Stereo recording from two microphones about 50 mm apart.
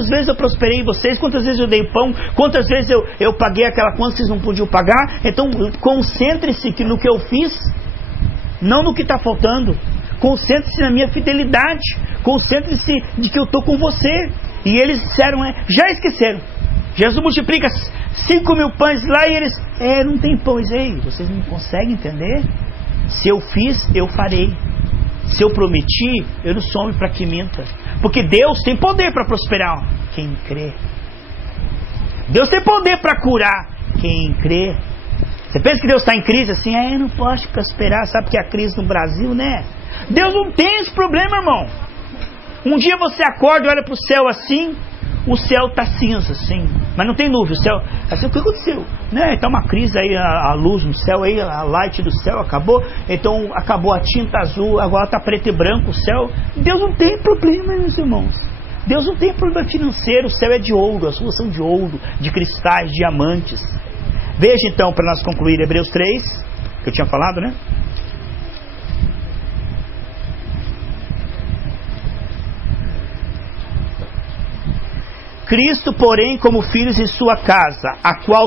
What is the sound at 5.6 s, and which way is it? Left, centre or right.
Speech, right.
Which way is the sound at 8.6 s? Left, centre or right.
Right.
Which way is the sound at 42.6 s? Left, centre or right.
Right.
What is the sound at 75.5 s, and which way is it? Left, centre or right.
A man's voice, right.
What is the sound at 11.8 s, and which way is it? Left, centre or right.
A man's voice, right.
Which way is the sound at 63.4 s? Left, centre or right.
Right.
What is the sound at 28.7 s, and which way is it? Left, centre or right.
Speech, right.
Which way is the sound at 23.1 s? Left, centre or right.
Right.